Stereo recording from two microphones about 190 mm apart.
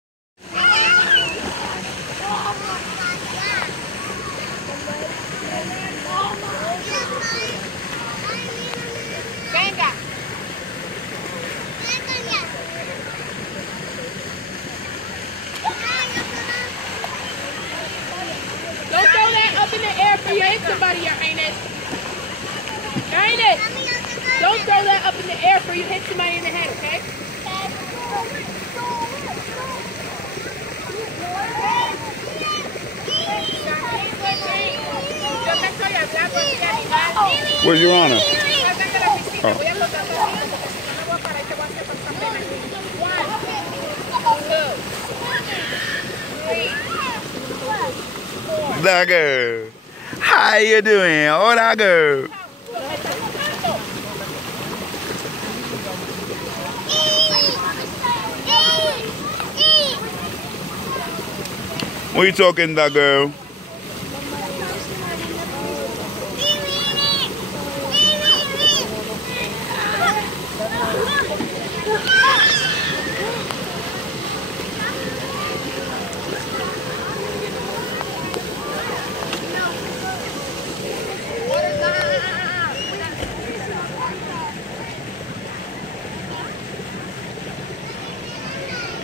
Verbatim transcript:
You hit somebody, Your Highness. Your Highness, don't throw that up in the air before you hit somebody in the head, okay? Where's Your Honor? Oh. Dagger. How you doing? Hola, girl. What are you talking about, girl?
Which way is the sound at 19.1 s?
35° left (ahead or behind).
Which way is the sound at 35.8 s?
60° right (ahead or behind).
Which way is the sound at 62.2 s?
Centre (ahead or behind).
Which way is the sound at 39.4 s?
40° left (ahead or behind).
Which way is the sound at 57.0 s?
35° right (ahead or behind).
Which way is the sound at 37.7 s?
30° left (ahead or behind).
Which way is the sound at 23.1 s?
35° left (ahead or behind).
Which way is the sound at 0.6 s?
40° left (ahead or behind).